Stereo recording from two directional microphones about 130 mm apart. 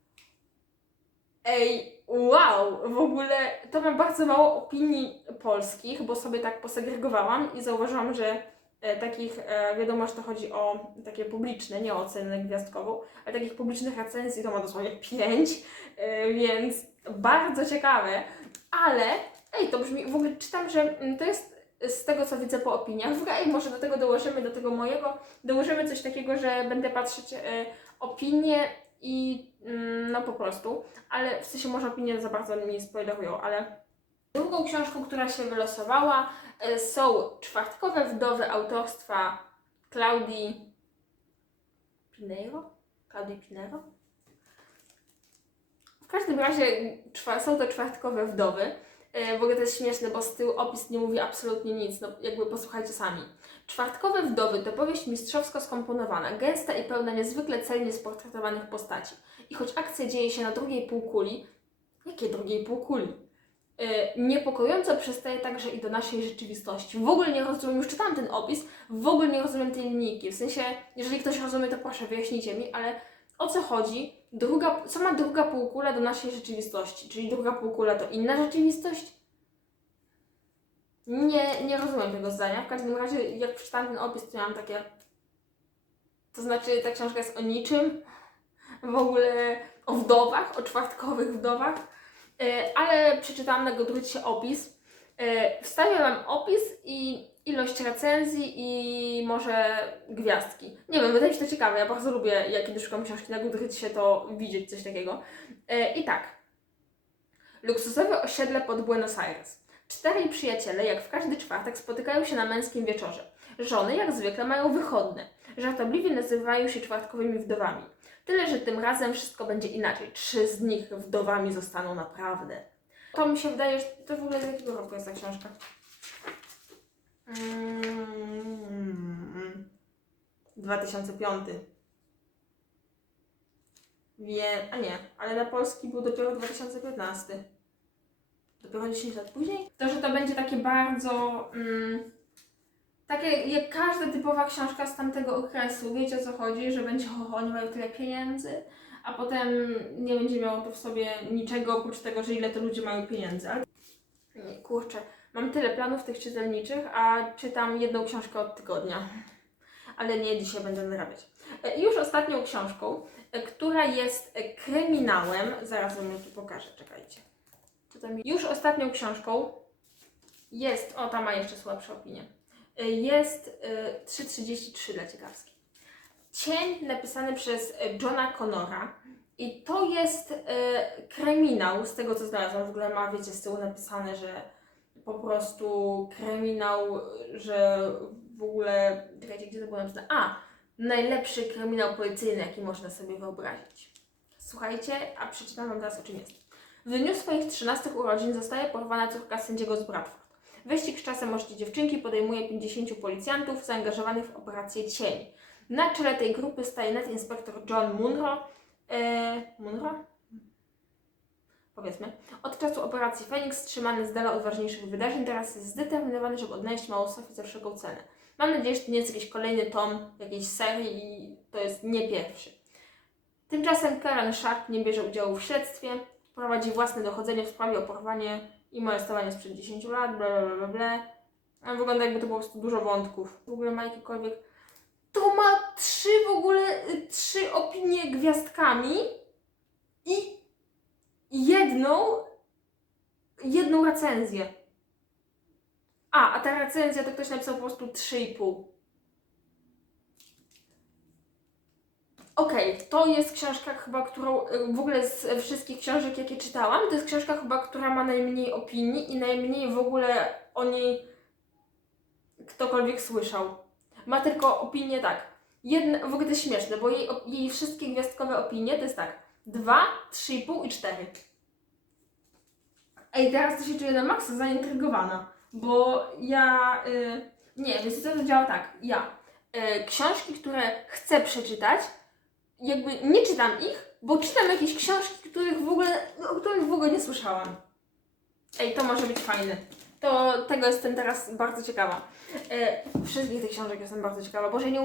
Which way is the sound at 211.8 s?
15° left (ahead or behind).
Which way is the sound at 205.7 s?
15° left (ahead or behind).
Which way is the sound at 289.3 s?
15° left (ahead or behind).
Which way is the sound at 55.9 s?
15° left (ahead or behind).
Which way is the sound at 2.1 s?
20° left (ahead or behind).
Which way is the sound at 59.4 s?
20° left (ahead or behind).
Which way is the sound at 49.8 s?
20° left (ahead or behind).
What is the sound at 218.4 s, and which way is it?
A woman's voice, 15° left (ahead or behind).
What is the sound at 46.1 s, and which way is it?
A woman's voice, 20° left (ahead or behind).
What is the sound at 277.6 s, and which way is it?
Speech, 15° left (ahead or behind).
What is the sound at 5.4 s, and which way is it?
A woman's voice, 15° left (ahead or behind).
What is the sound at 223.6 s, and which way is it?
A woman's voice, 15° left (ahead or behind).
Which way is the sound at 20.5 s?
15° left (ahead or behind).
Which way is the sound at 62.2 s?
20° left (ahead or behind).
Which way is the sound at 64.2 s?
15° left (ahead or behind).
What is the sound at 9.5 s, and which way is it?
A woman's voice, 20° left (ahead or behind).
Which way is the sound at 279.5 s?
10° left (ahead or behind).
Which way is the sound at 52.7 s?
20° left (ahead or behind).